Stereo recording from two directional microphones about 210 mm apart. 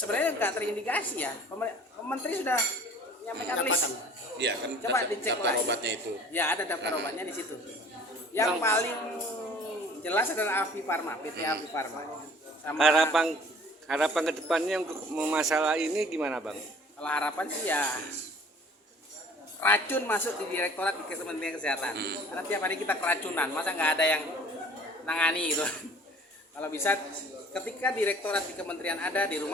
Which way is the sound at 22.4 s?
10° left (ahead or behind).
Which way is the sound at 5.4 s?
55° right (ahead or behind).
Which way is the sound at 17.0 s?
5° left (ahead or behind).